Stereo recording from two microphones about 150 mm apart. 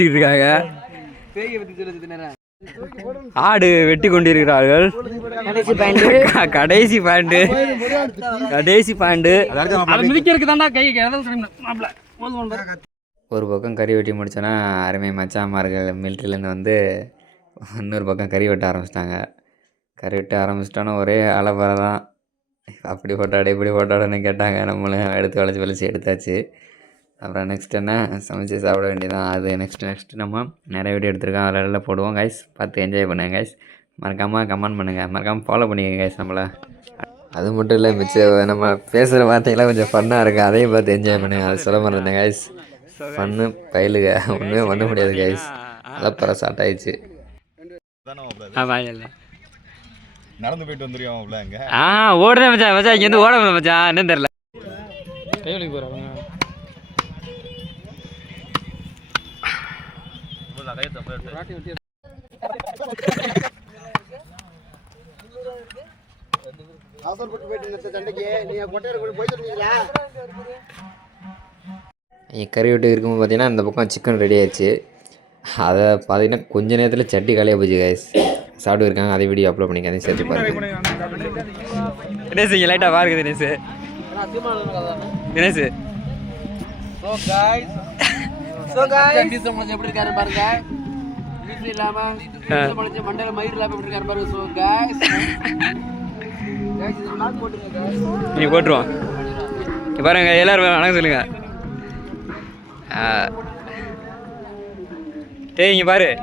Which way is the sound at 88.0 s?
Centre (ahead or behind).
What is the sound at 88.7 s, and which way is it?
Speech, 20° right (ahead or behind).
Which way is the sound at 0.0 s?
20° left (ahead or behind).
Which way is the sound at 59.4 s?
Centre (ahead or behind).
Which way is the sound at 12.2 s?
25° right (ahead or behind).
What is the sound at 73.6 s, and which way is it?
Speech, 25° right (ahead or behind).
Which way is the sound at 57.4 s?
50° right (ahead or behind).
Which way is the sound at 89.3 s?
90° right.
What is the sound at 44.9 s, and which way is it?
Speech, 30° right (ahead or behind).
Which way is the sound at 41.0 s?
40° right (ahead or behind).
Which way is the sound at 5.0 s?
15° right (ahead or behind).